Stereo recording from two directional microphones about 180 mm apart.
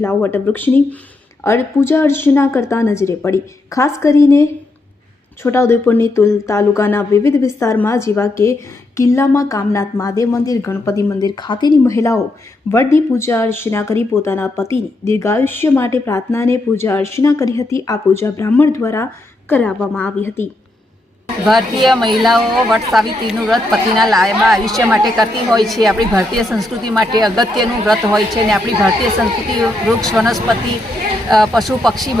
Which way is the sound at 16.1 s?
15° left (ahead or behind).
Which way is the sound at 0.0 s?
15° left (ahead or behind).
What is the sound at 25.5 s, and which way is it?
A woman's voice, 20° right (ahead or behind).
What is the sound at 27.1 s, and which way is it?
A woman's voice, 25° right (ahead or behind).